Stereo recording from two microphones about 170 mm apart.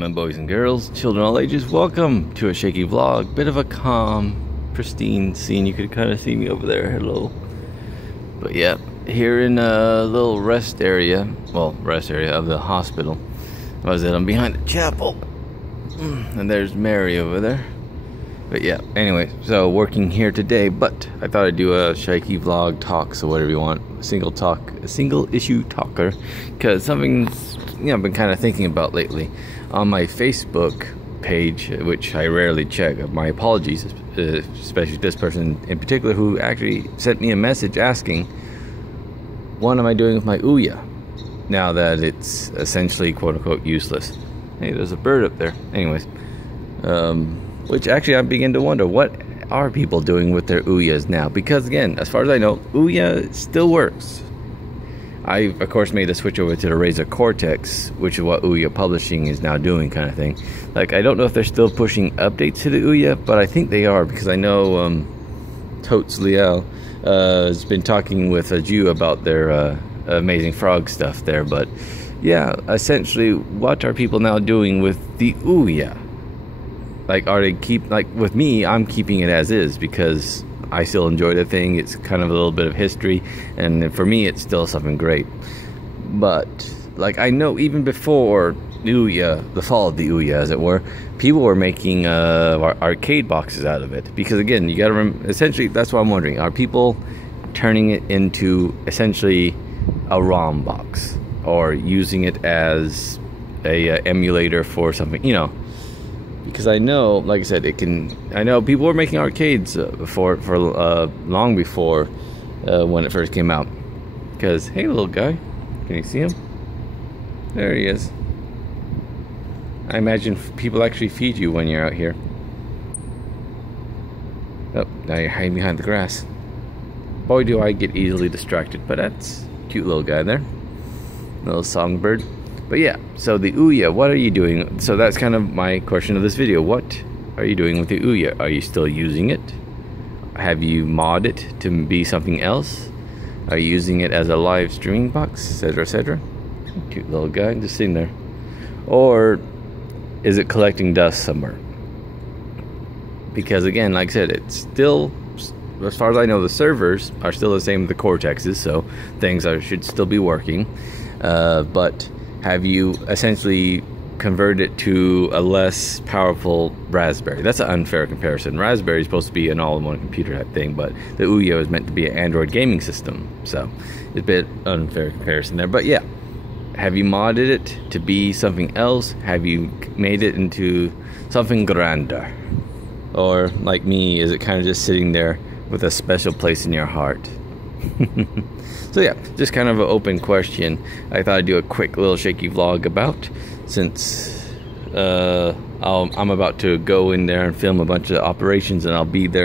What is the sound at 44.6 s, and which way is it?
Speech, 5° right (ahead or behind).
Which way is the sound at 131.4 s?
15° right (ahead or behind).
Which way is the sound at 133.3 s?
10° right (ahead or behind).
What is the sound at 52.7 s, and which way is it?
Speech, 5° left (ahead or behind).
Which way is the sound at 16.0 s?
5° right (ahead or behind).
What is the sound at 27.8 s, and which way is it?
Speech, 5° right (ahead or behind).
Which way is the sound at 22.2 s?
15° right (ahead or behind).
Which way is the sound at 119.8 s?
5° right (ahead or behind).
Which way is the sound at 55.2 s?
10° right (ahead or behind).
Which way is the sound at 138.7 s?
10° right (ahead or behind).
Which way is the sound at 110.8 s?
15° right (ahead or behind).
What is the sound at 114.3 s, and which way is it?
Speech, 10° right (ahead or behind).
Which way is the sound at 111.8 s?
30° right (ahead or behind).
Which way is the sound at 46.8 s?
20° right (ahead or behind).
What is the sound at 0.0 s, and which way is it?
Speech, centre (ahead or behind).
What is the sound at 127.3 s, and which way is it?
Speech, 5° right (ahead or behind).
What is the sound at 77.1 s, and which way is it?
Speech, 10° right (ahead or behind).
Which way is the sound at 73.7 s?
Centre (ahead or behind).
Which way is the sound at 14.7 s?
15° left (ahead or behind).